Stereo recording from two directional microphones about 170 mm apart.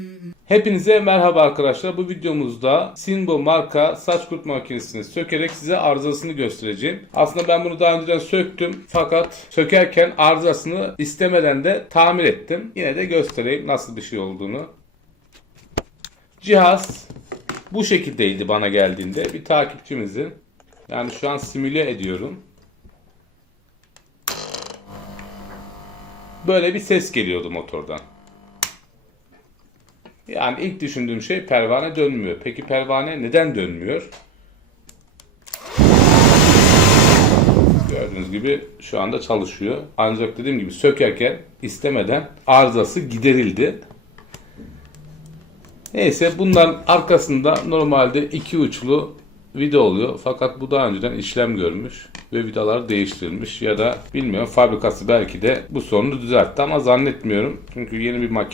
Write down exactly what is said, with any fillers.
Hepinize merhaba arkadaşlar. Bu videomuzda Sinbo marka saç kurutma makinesini sökerek size arızasını göstereceğim. Aslında ben bunu daha önceden söktüm fakat sökerken arızasını istemeden de tamir ettim. Yine de göstereyim nasıl bir şey olduğunu. Cihaz bu şekildeydi bana geldiğinde. Bir takipçimizin, yani şu an simüle ediyorum. Böyle bir ses geliyordu motordan. Yani ilk düşündüğüm şey pervane dönmüyor. Peki pervane neden dönmüyor? Gördüğünüz gibi şu anda çalışıyor. Ancak dediğim gibi sökerken istemeden arızası giderildi. Neyse, bunların arkasında normalde iki uçlu vida oluyor. Fakat bu daha önceden işlem görmüş ve vidalar değiştirilmiş ya da bilmiyorum, fabrikası belki de bu sorunu düzeltti ama zannetmiyorum. Çünkü yeni bir makine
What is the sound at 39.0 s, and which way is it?
Speech, 35° left (ahead or behind).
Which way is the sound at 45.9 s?
40° left (ahead or behind).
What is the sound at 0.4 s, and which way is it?
A man's voice, 40° left (ahead or behind).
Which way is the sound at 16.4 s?
40° left (ahead or behind).